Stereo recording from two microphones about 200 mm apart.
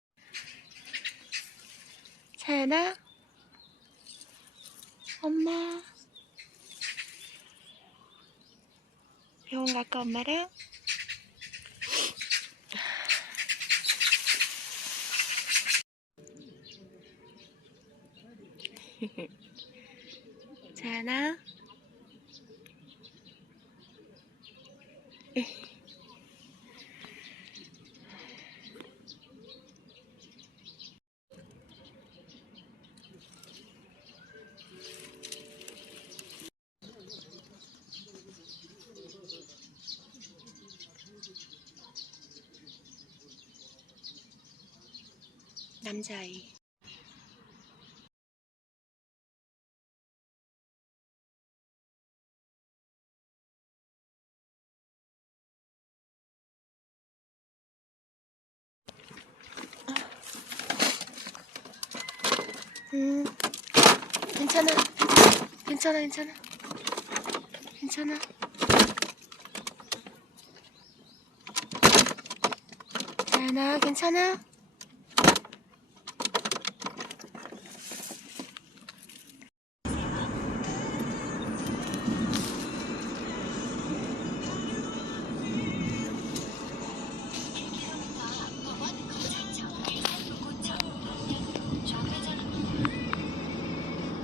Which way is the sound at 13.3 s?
65° right (ahead or behind).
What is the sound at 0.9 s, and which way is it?
Bird, 60° right (ahead or behind).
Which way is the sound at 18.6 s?
5° right (ahead or behind).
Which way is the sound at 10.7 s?
65° right (ahead or behind).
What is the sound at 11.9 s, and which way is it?
Bathtub, 45° right (ahead or behind).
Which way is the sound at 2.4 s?
20° right (ahead or behind).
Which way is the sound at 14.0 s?
65° right (ahead or behind).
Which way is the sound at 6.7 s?
65° right (ahead or behind).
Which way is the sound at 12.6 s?
25° right (ahead or behind).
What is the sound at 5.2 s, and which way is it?
A woman's voice, 10° right (ahead or behind).